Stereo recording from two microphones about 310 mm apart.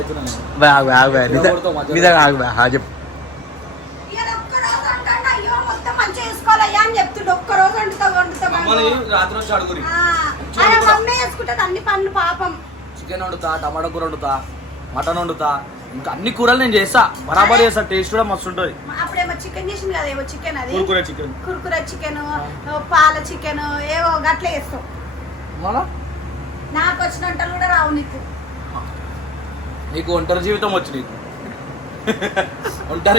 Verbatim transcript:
నిజంగా ఆగు బా చెప్పు. రాత్రి వచ్చి అడుగురి అన్ని పనులు పాపం. చికెన్ వండుతా, టమాటా కూర వండుతా, మటన్ వండుతా, ఇంకా అన్ని కూరలు నేను చేస్తా, బరాబర్ చేస్తా. టేస్ట్ కూడా మస్తు ఉంటుంది. అప్పుడేమో చికెన్ చేసింది కదా, ఏమో చికెన్ అది కుర్కురే చికెన్ కుర్కురే చికెన్ పాల చికెన్ ఏవో గట్లే చేస్తావు. నాకు వచ్చిన వంటలు కూడా రావు నీకు. నీకు ఒంటరి జీవితం వచ్చి నీకు ఒంటరి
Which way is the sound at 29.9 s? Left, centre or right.
Centre.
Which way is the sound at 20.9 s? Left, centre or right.
Right.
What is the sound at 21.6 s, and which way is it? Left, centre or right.
Speech, centre.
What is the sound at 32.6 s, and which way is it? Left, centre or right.
Speech, centre.